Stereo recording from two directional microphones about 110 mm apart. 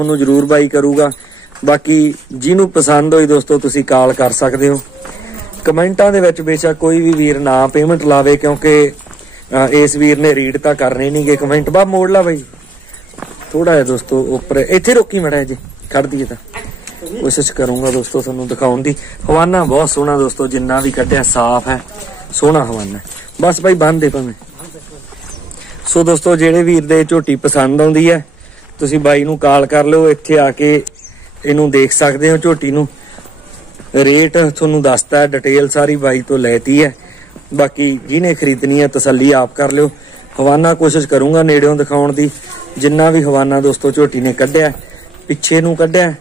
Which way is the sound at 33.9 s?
45° left (ahead or behind).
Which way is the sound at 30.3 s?
25° left (ahead or behind).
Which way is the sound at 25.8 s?
Centre (ahead or behind).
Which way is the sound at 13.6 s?
25° left (ahead or behind).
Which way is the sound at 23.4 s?
20° left (ahead or behind).